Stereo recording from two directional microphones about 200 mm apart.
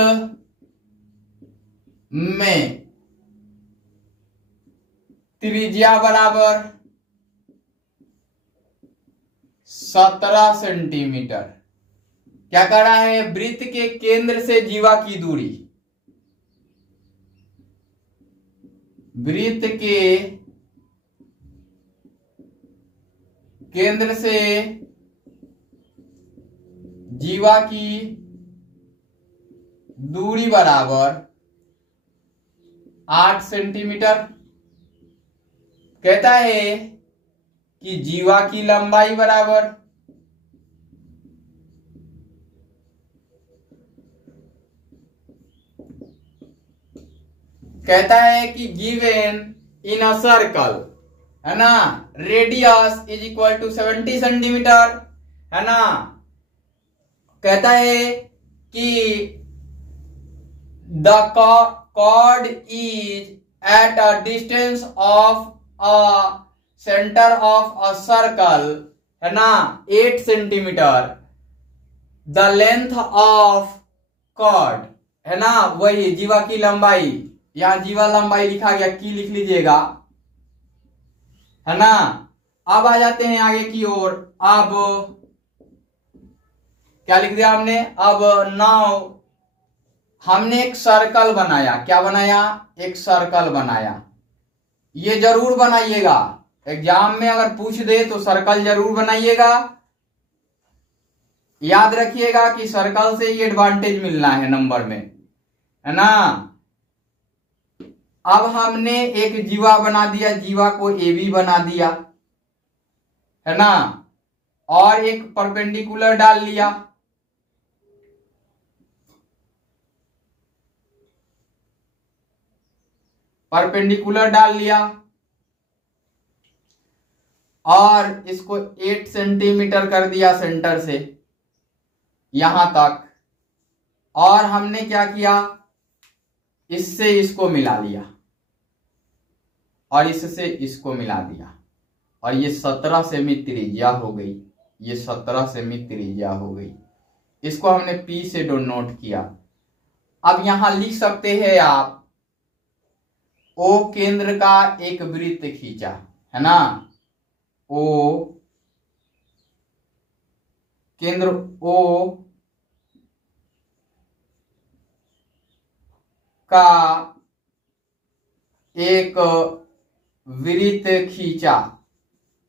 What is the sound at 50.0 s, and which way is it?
Speech, 40° left (ahead or behind).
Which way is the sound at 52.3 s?
35° left (ahead or behind).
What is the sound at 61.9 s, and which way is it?
Speech, 30° left (ahead or behind).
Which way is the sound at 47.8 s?
15° left (ahead or behind).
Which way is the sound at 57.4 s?
10° left (ahead or behind).